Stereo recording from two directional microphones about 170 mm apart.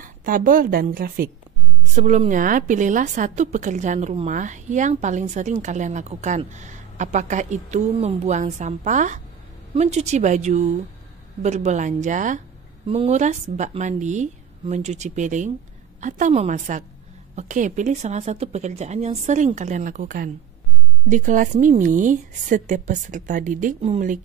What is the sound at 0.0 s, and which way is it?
A woman's voice, 55° right (ahead or behind).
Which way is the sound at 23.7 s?
40° right (ahead or behind).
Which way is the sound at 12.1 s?
50° right (ahead or behind).